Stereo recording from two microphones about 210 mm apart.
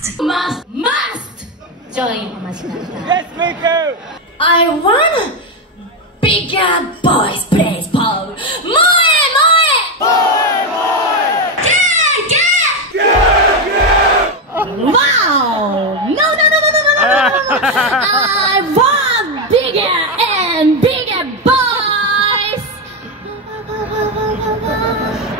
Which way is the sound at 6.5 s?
25° left (ahead or behind).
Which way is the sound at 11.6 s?
35° right (ahead or behind).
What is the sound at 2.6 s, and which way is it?
A man's voice, 20° right (ahead or behind).